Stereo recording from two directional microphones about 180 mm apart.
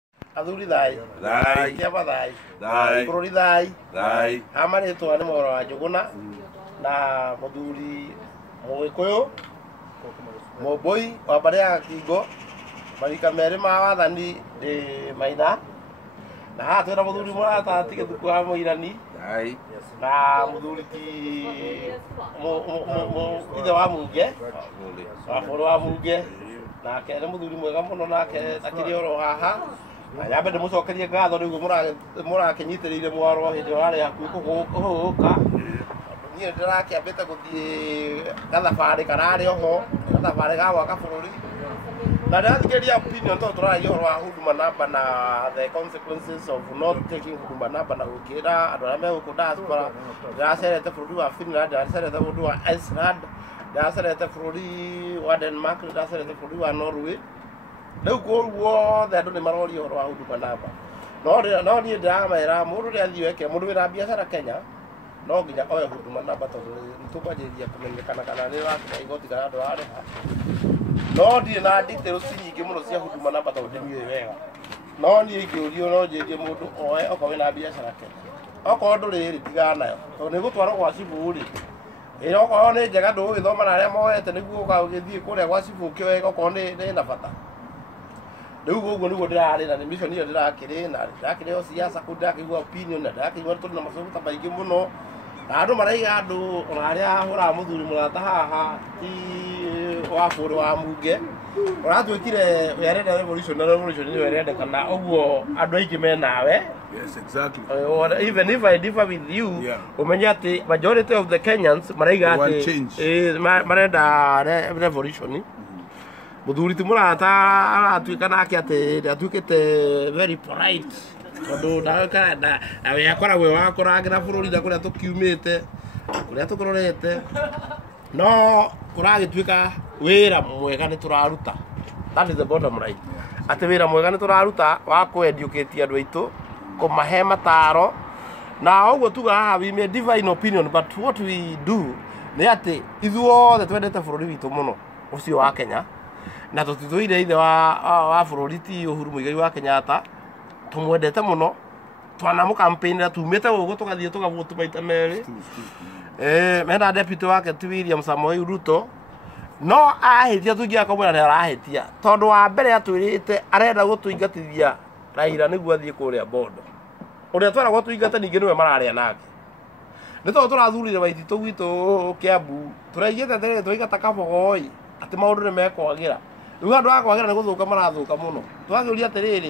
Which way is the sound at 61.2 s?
20° left (ahead or behind).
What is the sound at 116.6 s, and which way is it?
Speech, 5° left (ahead or behind).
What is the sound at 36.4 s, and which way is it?
A man's voice, 25° left (ahead or behind).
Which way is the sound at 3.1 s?
20° left (ahead or behind).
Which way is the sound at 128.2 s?
55° left (ahead or behind).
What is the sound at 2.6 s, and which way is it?
Speech, 5° right (ahead or behind).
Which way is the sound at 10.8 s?
20° left (ahead or behind).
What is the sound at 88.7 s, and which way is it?
A man's voice, 20° left (ahead or behind).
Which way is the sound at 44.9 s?
20° left (ahead or behind).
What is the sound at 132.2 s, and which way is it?
Speech, 20° left (ahead or behind).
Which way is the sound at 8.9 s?
15° left (ahead or behind).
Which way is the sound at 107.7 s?
15° left (ahead or behind).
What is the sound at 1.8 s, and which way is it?
A man's voice, 20° left (ahead or behind).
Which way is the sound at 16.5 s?
20° left (ahead or behind).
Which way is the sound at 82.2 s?
20° left (ahead or behind).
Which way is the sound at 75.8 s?
20° left (ahead or behind).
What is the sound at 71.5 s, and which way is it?
A man's voice, 20° left (ahead or behind).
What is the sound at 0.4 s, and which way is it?
A man's voice, 20° left (ahead or behind).